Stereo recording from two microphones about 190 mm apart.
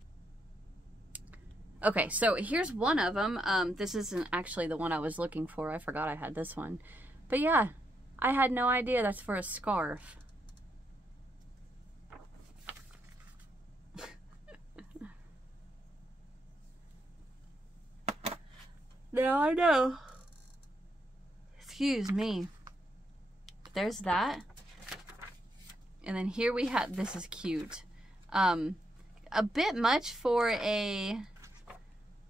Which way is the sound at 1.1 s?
10° right (ahead or behind).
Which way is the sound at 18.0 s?
30° right (ahead or behind).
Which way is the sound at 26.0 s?
5° right (ahead or behind).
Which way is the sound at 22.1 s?
Centre (ahead or behind).